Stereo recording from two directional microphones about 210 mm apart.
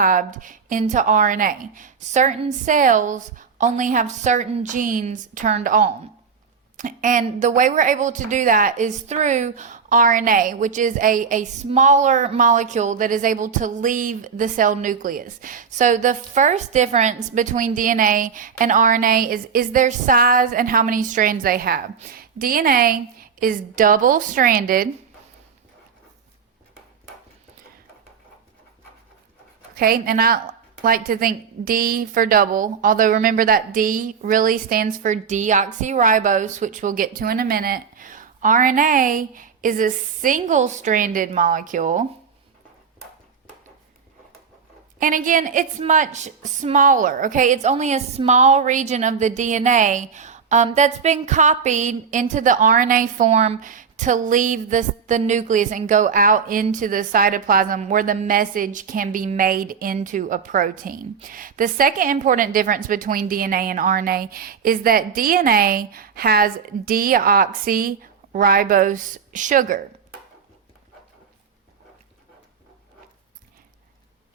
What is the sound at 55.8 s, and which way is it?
A woman's voice, 35° right (ahead or behind).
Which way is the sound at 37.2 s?
45° right (ahead or behind).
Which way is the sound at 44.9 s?
40° right (ahead or behind).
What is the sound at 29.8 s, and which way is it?
A woman's voice, 45° right (ahead or behind).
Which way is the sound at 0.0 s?
40° right (ahead or behind).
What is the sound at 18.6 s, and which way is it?
A woman's voice, 40° right (ahead or behind).